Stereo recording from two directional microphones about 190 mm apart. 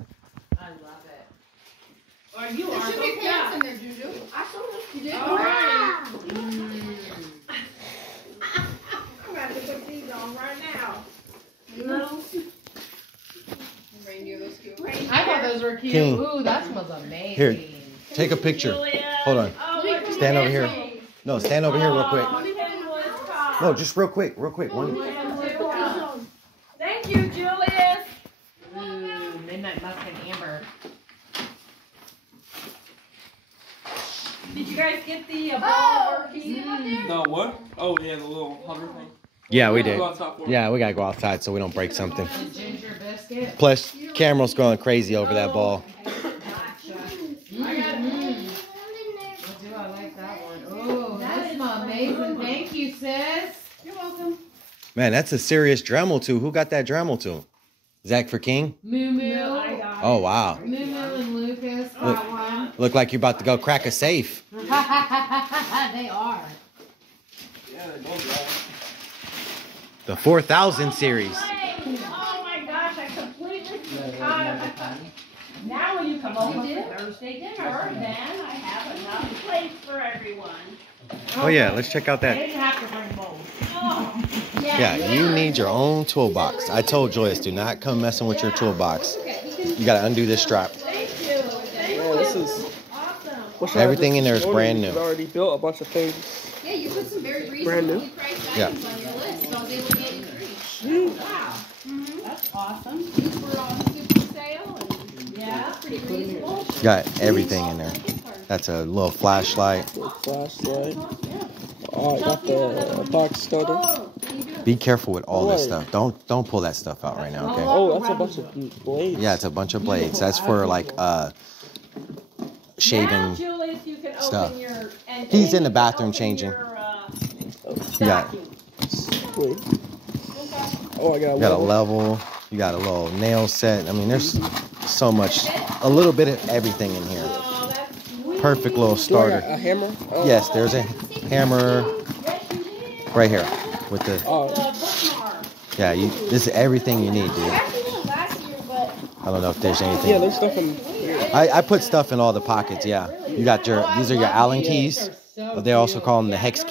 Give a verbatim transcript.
I love it. Or you there are should be pants in there, Juju. I saw this. You did? All right. Mm. I'm about to put these on right now. No. Reindeer, those cute. Reindeer. I thought those were cute. King. Ooh, that smells amazing. Here, take a picture. Julia. Hold on. Oh, stand over here. No, stand over here real quick. No, just real quick, real quick. One. Thank you, Julius. Ooh, Midnight Musk and Amber. Did you guys get the uh, ball oh, mm. No, what? Oh, yeah, the little hover thing. Yeah, we did. Yeah, we gotta go outside so we don't break something. Ginger biscuit. Plus, Cameron's going crazy over that ball. Gotcha. Mm-hmm. I got mm. What do I like that one? Oh, that smells amazing. Thank you, sis. You're welcome. Man, that's a serious Dremel too. Who got that Dremel too? Zach for King? Moo Moo. No, I got it. Oh wow. Moo Moo and Lucas. Look, one. Look like you're about to go crack a safe. They are. Yeah, they're both right. The four thousand oh, series. Oh my gosh, I completely forgot. Now when you come over for Thursday dinner, then I have enough plates for everyone. Oh yeah, let's check out that. I didn't have to bring bowls. Oh. Yeah, yeah, yeah, you need your own toolbox. I told Joyce, do not come messing with your toolbox. You gotta undo this strap. Thank you. Thank yeah, this is awesome. Everything in there is brand new. I've already built a bunch of things. Yeah, you put some very reasonably priced items on your list, so I was able to get you three. Wow. Mm-hmm. That's awesome. These were on super sale. And yeah, pretty reasonable. Got everything in there. That's a little flashlight. Little flashlight. Oh, I got the box cutter. Be careful with all this stuff. Don't don't pull that stuff out right now, okay? Oh, that's a bunch of blades. Yeah, it's a bunch of blades. That's for like uh shaving stuff. He's in the bathroom changing. You got Oh, I got a, got a level. You got a little nail set. I mean, there's so much, a little bit of everything in here. Perfect little starter. A hammer? Oh. Yes, there's a hammer right here with the. Oh. Yeah, you. This is everything you need, dude. I don't know if there's anything. Yeah, there's stuff in here. I I put stuff in all the pockets. Yeah, you got your. These are your Allen keys. They also call them the hex keys.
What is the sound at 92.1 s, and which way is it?
Speech, 20° left (ahead or behind).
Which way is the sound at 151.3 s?
5° right (ahead or behind).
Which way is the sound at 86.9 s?
5° left (ahead or behind).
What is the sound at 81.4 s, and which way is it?
Speech, centre (ahead or behind).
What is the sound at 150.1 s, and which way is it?
Speech, 45° left (ahead or behind).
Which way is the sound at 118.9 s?
20° left (ahead or behind).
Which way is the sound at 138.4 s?
5° left (ahead or behind).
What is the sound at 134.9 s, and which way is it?
Speech, 10° left (ahead or behind).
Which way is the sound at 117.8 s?
35° left (ahead or behind).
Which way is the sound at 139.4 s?
40° left (ahead or behind).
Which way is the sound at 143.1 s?
Centre (ahead or behind).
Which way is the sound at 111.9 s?
40° left (ahead or behind).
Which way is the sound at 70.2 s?
10° right (ahead or behind).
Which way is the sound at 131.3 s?
5° left (ahead or behind).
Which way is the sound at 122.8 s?
5° left (ahead or behind).